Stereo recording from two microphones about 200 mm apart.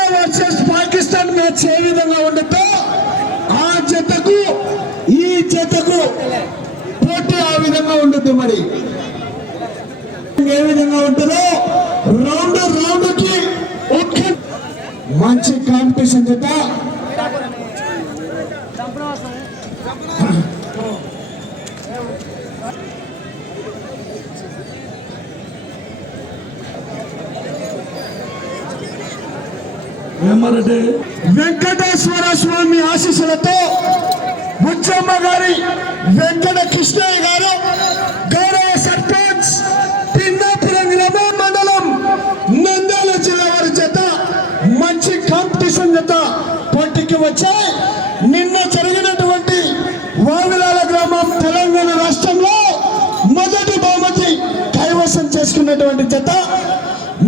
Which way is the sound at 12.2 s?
35° left (ahead or behind).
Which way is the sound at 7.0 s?
45° left (ahead or behind).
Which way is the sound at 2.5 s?
60° right (ahead or behind).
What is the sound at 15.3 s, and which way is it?
A man's voice, 60° left (ahead or behind).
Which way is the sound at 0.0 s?
55° right (ahead or behind).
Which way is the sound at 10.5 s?
35° left (ahead or behind).